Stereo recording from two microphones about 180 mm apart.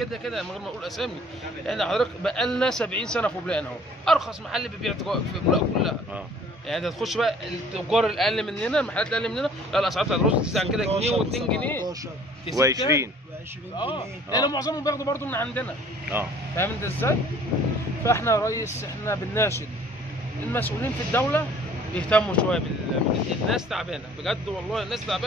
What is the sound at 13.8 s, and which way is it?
A man's voice, 25° left (ahead or behind).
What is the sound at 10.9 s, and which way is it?
Speech, 35° right (ahead or behind).